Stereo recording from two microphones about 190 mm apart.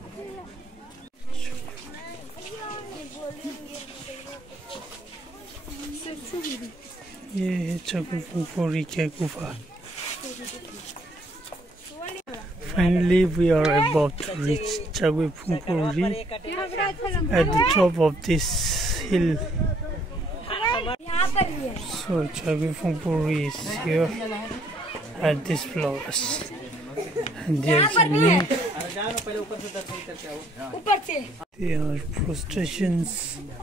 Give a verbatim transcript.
ये है Chakukufo Gufa. Finally, we are about to reach Chakukufo at the top of this hill. So Chakukufo is here at this place, and there's a name. There are prostrations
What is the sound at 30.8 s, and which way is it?
Speech, 40° left (ahead or behind).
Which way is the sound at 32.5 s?
5° right (ahead or behind).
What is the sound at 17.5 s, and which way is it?
Speech, 25° left (ahead or behind).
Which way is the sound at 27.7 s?
35° left (ahead or behind).